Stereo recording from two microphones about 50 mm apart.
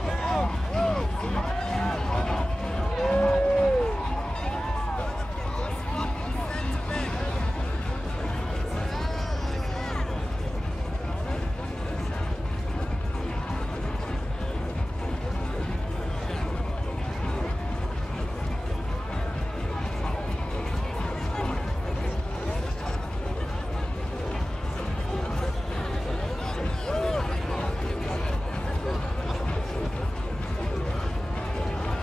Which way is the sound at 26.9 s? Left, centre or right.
Centre.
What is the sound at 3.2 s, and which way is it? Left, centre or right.
Cattle, centre.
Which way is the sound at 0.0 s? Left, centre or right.
Centre.